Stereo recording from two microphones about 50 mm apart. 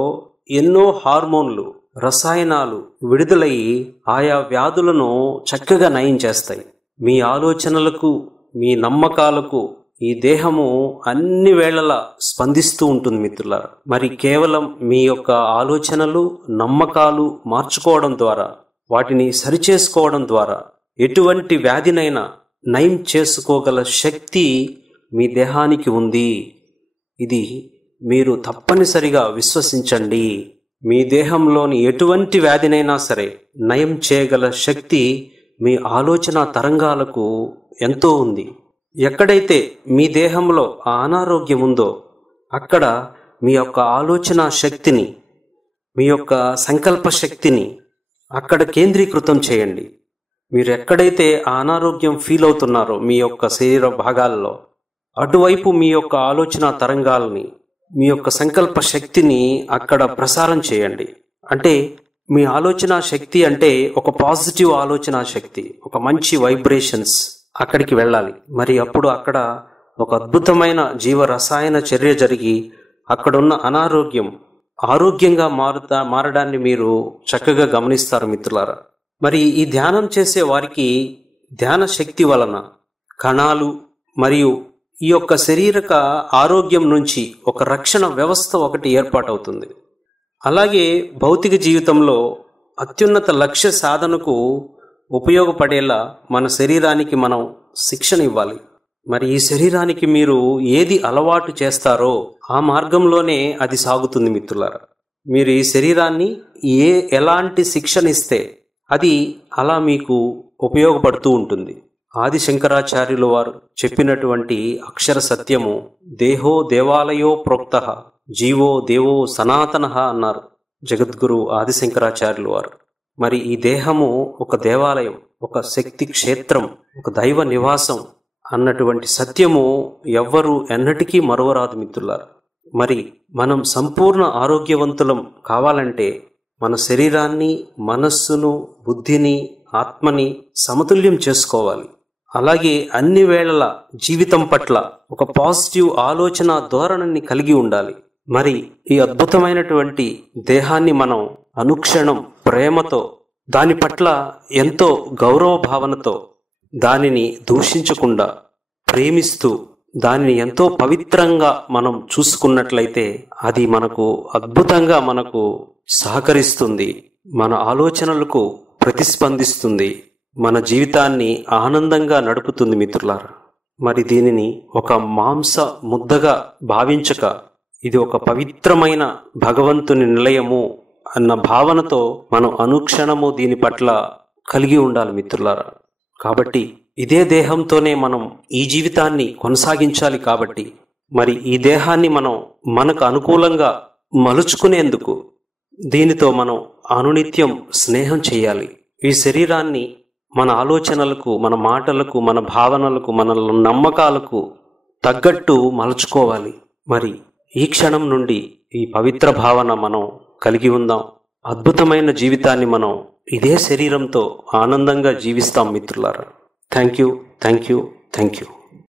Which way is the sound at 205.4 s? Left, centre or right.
Centre.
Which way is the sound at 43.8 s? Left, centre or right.
Centre.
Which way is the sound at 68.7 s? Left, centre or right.
Centre.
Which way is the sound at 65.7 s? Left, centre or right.
Centre.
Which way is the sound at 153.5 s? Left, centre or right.
Right.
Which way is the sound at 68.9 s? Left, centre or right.
Centre.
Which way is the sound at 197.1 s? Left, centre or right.
Centre.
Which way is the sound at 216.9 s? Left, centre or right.
Centre.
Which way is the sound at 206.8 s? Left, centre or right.
Right.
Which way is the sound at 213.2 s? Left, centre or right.
Right.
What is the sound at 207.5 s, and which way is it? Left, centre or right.
A man's voice, centre.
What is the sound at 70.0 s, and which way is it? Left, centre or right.
A man's voice, centre.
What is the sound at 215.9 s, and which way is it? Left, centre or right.
Speech, right.